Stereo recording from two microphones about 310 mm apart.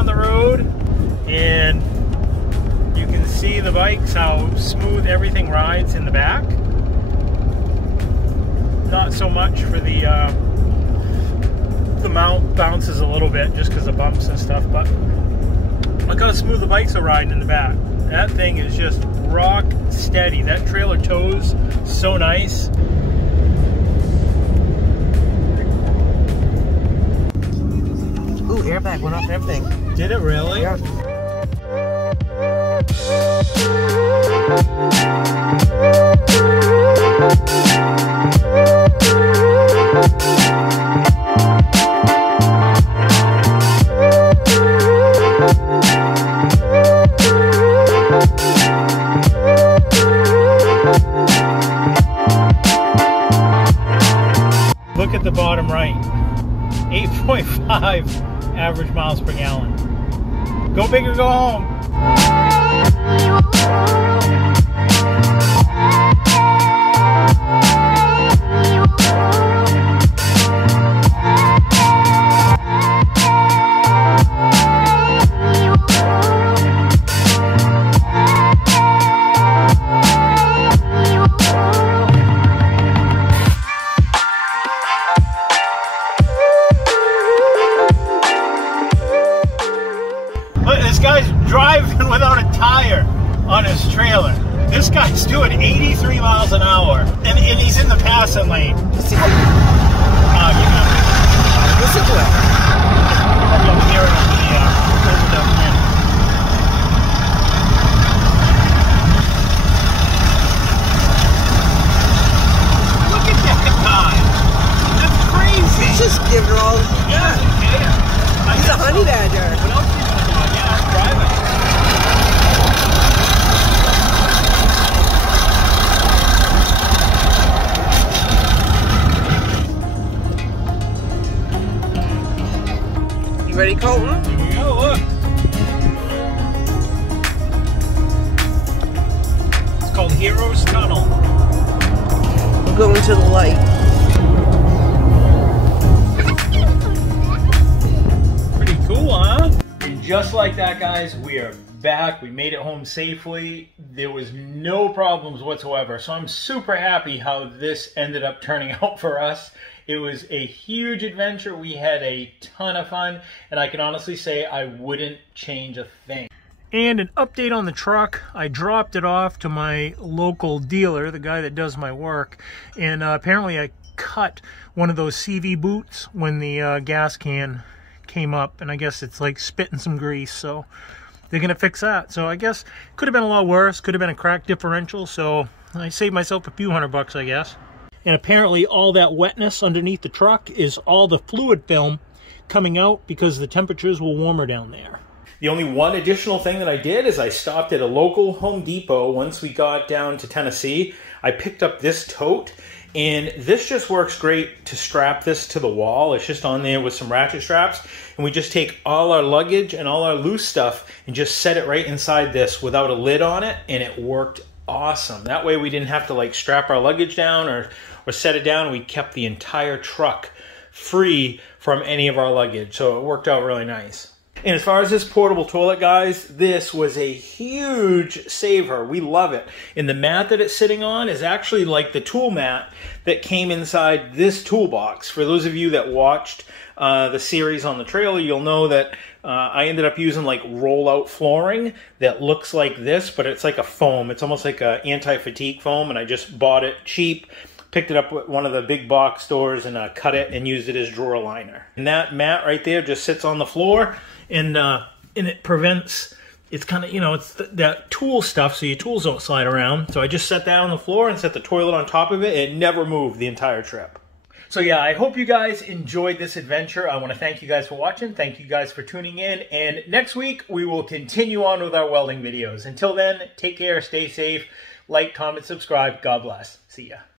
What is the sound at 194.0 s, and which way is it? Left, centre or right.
Speech, right.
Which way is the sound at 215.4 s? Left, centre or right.
Centre.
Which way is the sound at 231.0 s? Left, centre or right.
Centre.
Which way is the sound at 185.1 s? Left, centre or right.
Centre.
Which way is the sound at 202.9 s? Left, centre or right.
Centre.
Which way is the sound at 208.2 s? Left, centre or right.
Centre.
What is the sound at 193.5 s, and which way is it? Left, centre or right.
Speech, centre.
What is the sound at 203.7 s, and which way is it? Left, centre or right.
Speech, centre.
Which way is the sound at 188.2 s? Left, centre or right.
Centre.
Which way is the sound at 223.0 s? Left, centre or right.
Centre.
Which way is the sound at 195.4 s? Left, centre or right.
Centre.